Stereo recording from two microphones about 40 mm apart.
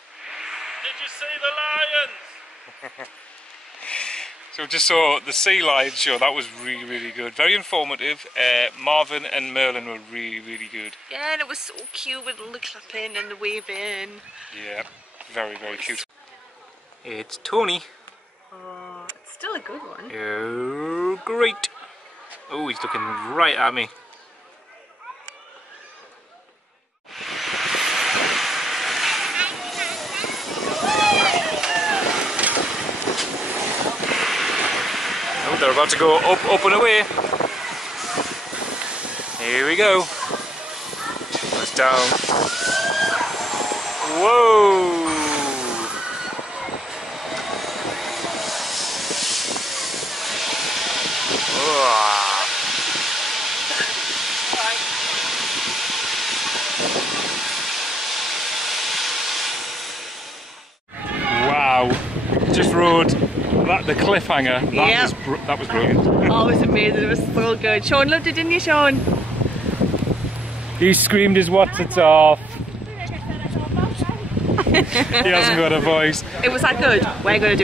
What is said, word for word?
Did you see the lions? So we just saw the Sea Lions show. That was really, really good. Very informative. Uh, Marvin and Merlin were really, really good. Yeah, and it was so cute with all the clapping and the waving. Yeah, very, very cute. It's Tony. Oh, it's still a good one. Oh, great. Oh, he's looking right at me. Oh, they're about to go up, up and away. Here we go. That's down. Whoa! Wow, just rode that the cliffhanger. That yep. was br that was brilliant. Oh, it was amazing. It was so good. Sean loved it, didn't you, Sean? He screamed his what's it off. He hasn't got a voice. It was that good. We're going to do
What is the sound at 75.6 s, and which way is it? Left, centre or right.
Speech, centre.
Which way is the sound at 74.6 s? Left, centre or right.
Right.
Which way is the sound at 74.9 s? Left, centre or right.
Right.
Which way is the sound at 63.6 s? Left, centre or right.
Centre.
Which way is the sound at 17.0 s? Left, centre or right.
Centre.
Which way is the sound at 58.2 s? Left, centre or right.
Centre.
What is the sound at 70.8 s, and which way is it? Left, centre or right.
Speech, right.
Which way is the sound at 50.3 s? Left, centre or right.
Centre.